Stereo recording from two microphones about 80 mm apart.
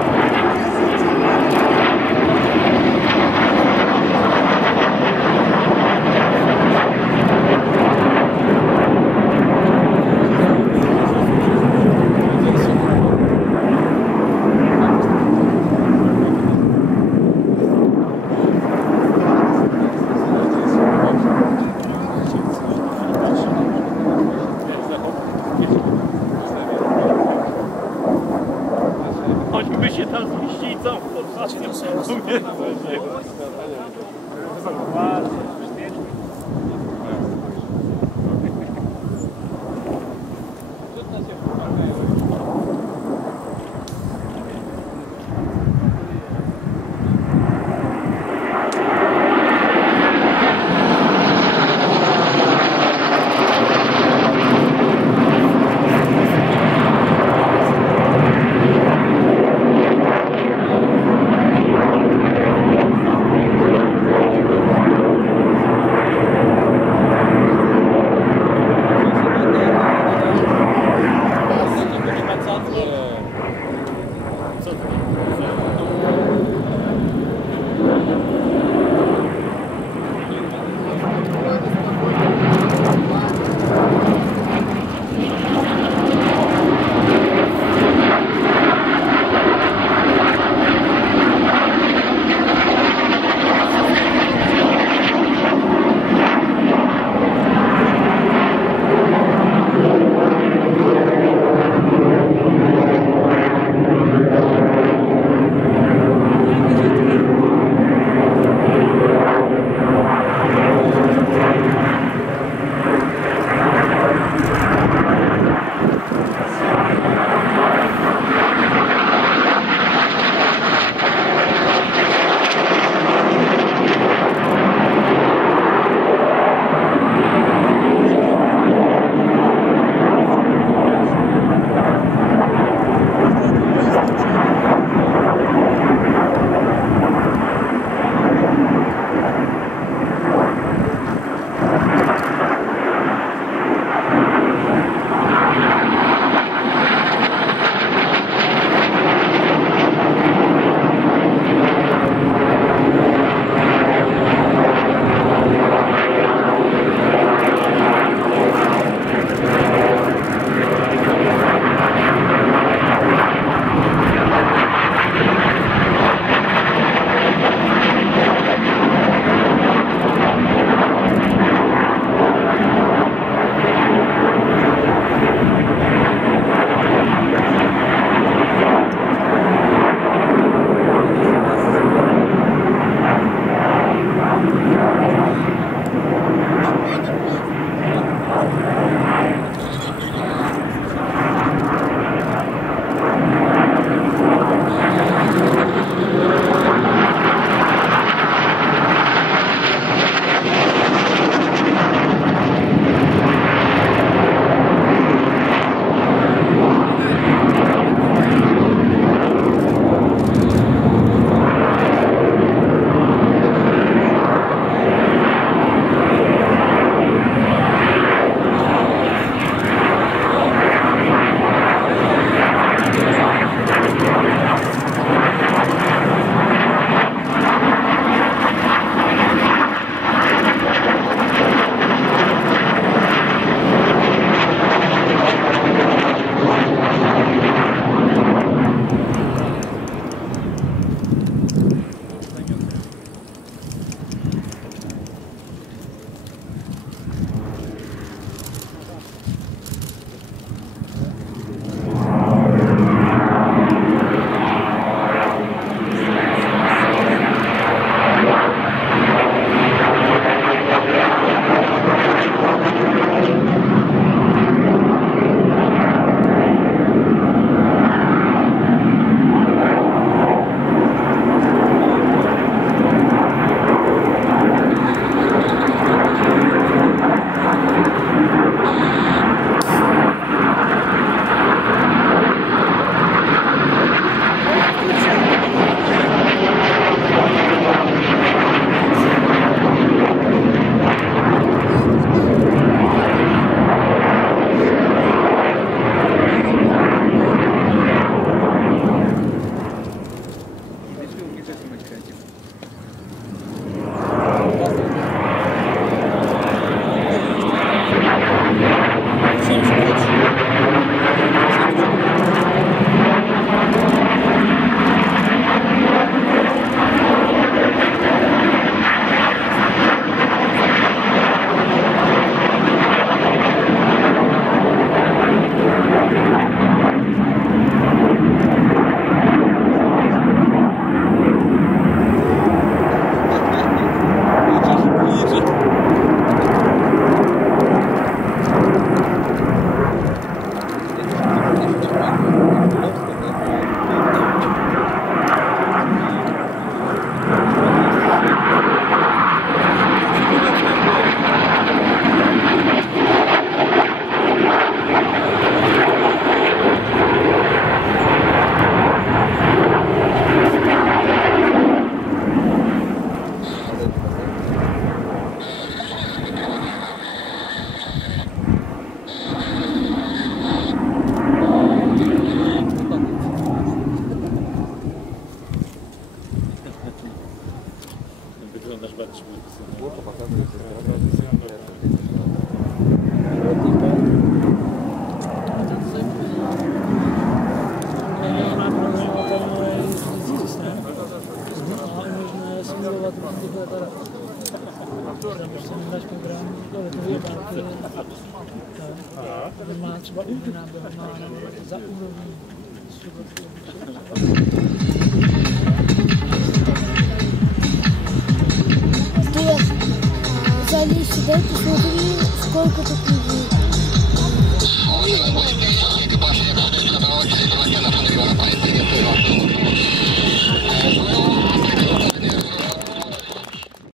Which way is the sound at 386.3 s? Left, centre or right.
Centre.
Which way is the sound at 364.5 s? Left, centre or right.
Centre.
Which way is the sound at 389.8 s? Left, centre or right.
Centre.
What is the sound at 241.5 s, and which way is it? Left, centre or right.
Clip-clop, centre.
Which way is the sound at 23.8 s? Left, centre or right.
Centre.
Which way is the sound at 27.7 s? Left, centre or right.
Centre.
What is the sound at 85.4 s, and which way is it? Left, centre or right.
Vehicle, right.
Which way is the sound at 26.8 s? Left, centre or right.
Centre.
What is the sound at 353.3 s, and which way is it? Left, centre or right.
Vehicle, right.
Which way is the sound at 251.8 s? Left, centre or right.
Centre.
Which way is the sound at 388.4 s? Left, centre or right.
Left.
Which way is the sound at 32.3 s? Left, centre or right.
Centre.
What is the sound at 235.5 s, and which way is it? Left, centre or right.
Vehicle, centre.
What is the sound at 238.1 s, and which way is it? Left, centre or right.
Vehicle, centre.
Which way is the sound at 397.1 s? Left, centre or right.
Left.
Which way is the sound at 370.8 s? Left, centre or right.
Centre.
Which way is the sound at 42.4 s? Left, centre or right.
Left.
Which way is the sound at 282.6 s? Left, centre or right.
Right.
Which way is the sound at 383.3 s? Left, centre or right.
Centre.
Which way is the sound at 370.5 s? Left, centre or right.
Centre.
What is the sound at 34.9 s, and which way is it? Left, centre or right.
Vehicle, centre.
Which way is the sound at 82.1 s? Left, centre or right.
Right.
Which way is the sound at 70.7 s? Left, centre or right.
Centre.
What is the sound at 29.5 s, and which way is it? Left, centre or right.
Vehicle, right.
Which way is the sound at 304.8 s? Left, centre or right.
Centre.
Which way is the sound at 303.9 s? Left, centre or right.
Centre.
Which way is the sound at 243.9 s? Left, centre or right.
Centre.